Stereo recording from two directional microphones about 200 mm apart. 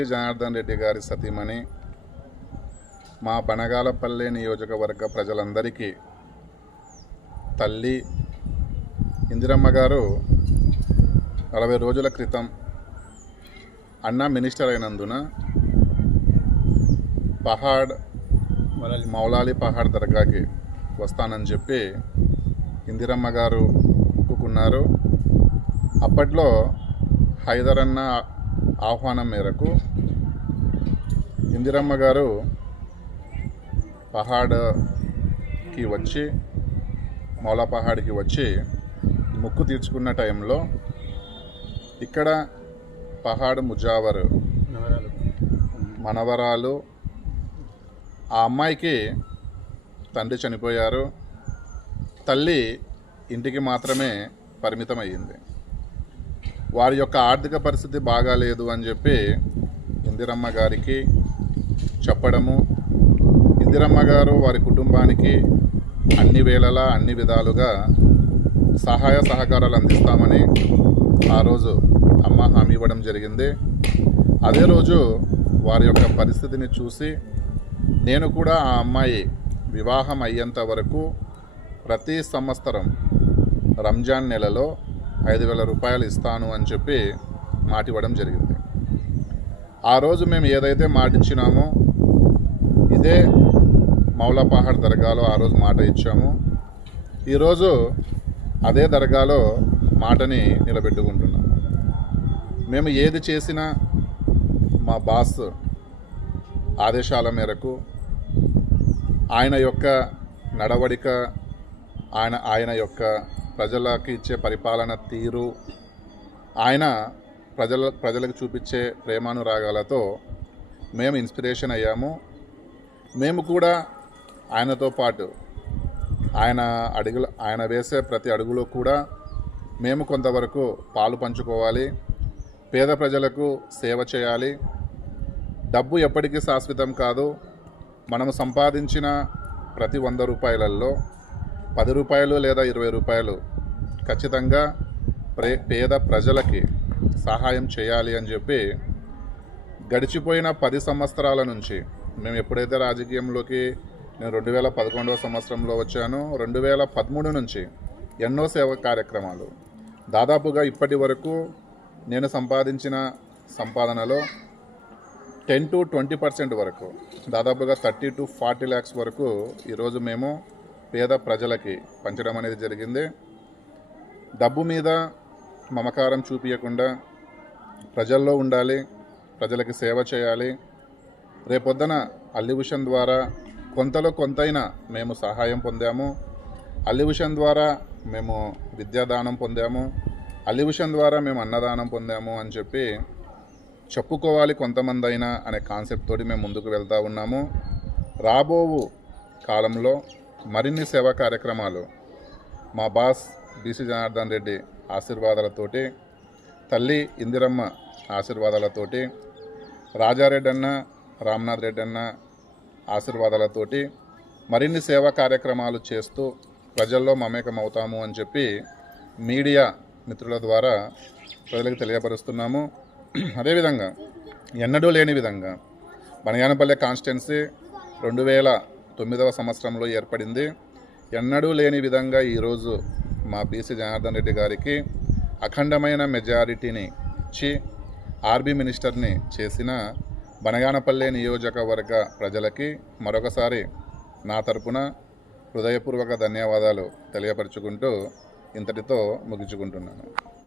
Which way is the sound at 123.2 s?
Centre (ahead or behind).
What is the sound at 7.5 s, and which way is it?
Speech, 5° left (ahead or behind).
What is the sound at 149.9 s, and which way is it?
Speech, 5° left (ahead or behind).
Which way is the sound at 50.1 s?
Centre (ahead or behind).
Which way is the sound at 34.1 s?
Centre (ahead or behind).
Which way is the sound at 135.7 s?
5° left (ahead or behind).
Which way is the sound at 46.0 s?
Centre (ahead or behind).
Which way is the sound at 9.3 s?
Centre (ahead or behind).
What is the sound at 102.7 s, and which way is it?
Speech, centre (ahead or behind).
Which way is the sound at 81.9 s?
Centre (ahead or behind).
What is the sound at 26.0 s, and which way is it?
Speech, centre (ahead or behind).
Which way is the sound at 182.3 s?
5° left (ahead or behind).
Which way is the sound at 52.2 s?
Centre (ahead or behind).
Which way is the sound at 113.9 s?
5° left (ahead or behind).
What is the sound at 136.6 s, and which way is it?
Speech, 5° left (ahead or behind).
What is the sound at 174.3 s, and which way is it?
Speech, 5° left (ahead or behind).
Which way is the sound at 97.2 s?
Centre (ahead or behind).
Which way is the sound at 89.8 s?
Centre (ahead or behind).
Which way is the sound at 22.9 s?
Centre (ahead or behind).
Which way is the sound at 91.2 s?
5° left (ahead or behind).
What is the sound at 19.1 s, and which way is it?
Speech, centre (ahead or behind).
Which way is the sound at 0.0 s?
Centre (ahead or behind).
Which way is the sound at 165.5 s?
5° left (ahead or behind).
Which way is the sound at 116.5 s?
Centre (ahead or behind).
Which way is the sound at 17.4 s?
Centre (ahead or behind).